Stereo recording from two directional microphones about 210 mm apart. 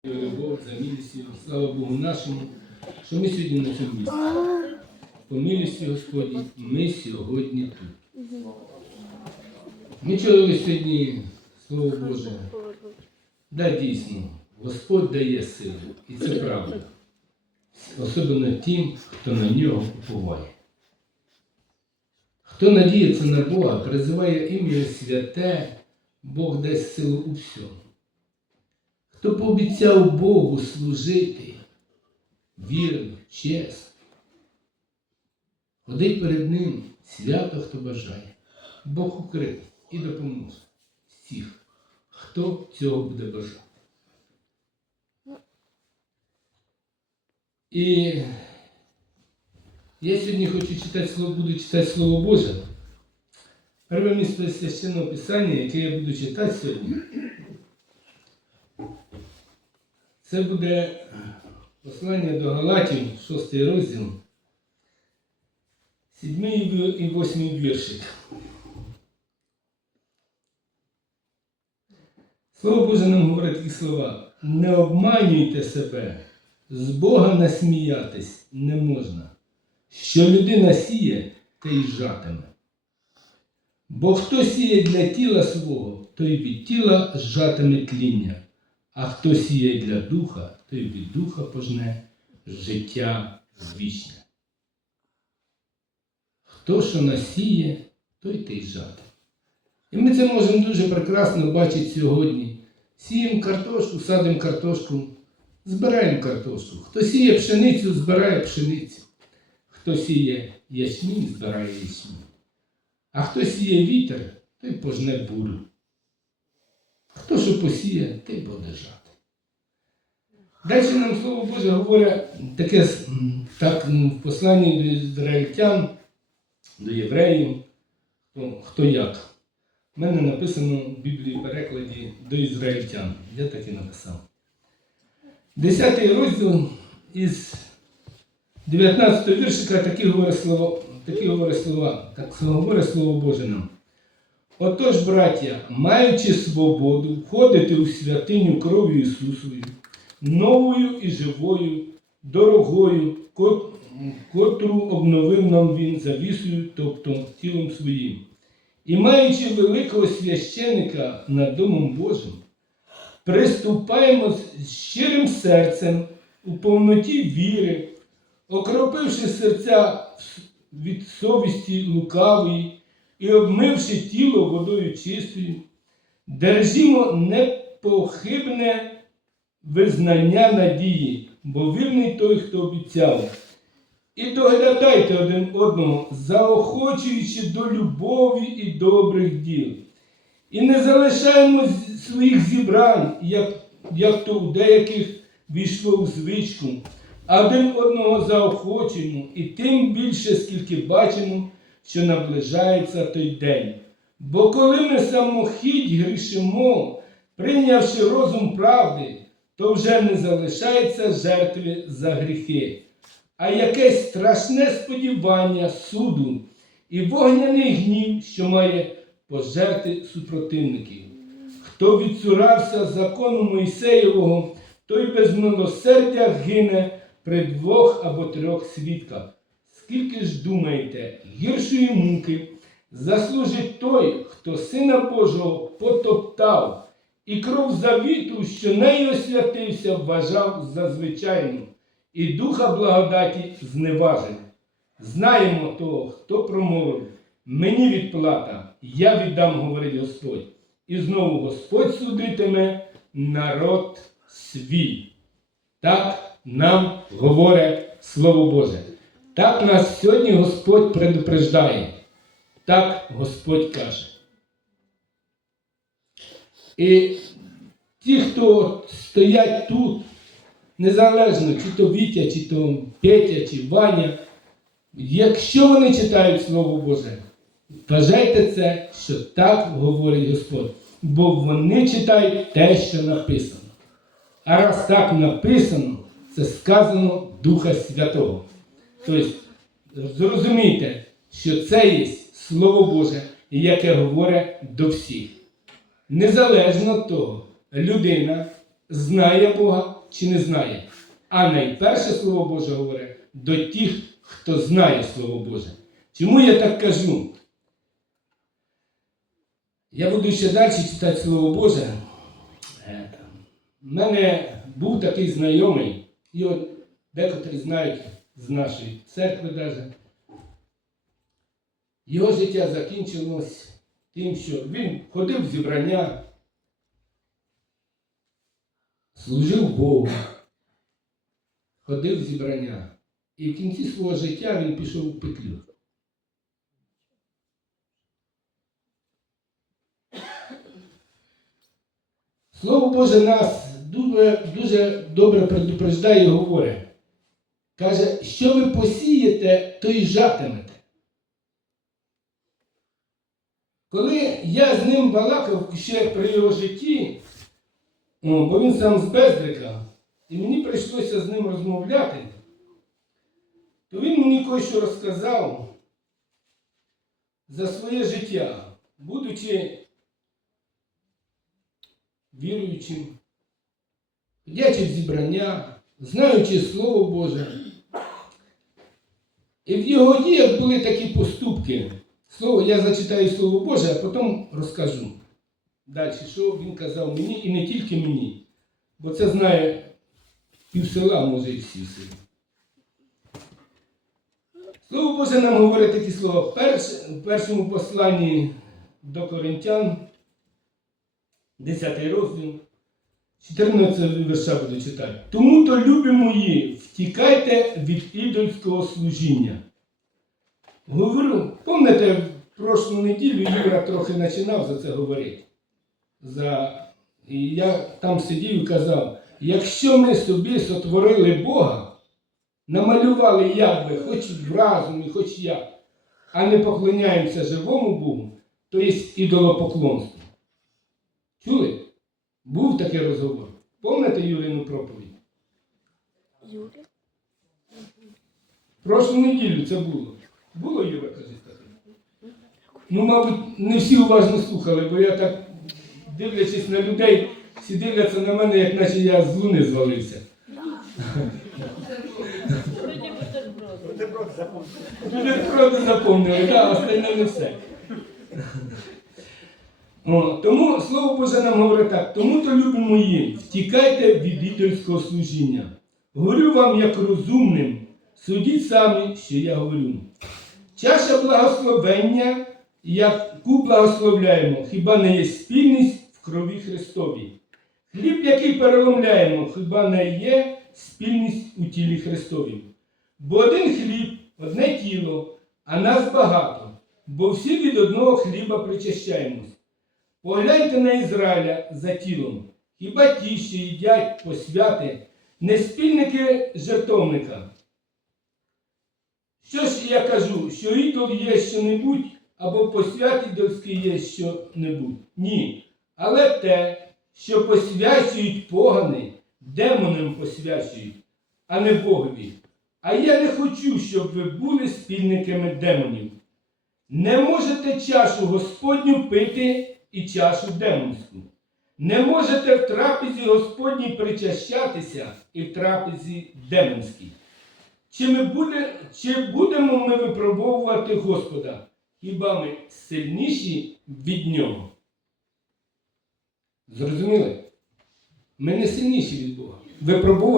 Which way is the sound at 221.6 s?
45° right (ahead or behind).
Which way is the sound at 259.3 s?
45° right (ahead or behind).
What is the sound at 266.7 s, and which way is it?
Speech, 45° right (ahead or behind).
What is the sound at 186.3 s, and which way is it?
A man's voice, 45° right (ahead or behind).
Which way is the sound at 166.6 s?
45° right (ahead or behind).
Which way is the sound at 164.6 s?
45° right (ahead or behind).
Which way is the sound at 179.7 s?
45° right (ahead or behind).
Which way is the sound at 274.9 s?
45° right (ahead or behind).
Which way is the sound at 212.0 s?
45° right (ahead or behind).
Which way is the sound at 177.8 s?
45° right (ahead or behind).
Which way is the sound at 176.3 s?
45° right (ahead or behind).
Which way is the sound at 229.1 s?
45° right (ahead or behind).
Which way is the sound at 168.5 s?
45° right (ahead or behind).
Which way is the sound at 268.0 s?
45° right (ahead or behind).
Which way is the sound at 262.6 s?
45° right (ahead or behind).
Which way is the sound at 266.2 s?
45° right (ahead or behind).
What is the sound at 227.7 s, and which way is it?
Speech, 50° right (ahead or behind).